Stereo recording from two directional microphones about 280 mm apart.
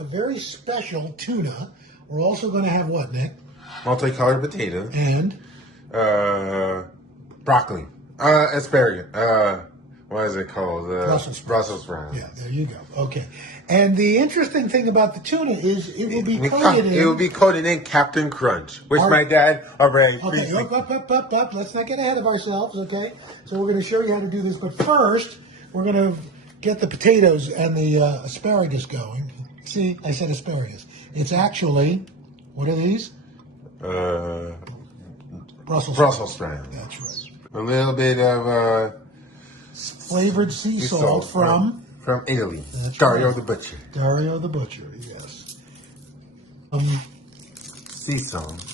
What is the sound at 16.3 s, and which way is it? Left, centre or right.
Speech, centre.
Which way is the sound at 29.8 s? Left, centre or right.
Right.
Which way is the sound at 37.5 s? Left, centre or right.
Centre.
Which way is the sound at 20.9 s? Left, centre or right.
Right.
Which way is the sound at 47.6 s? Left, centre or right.
Centre.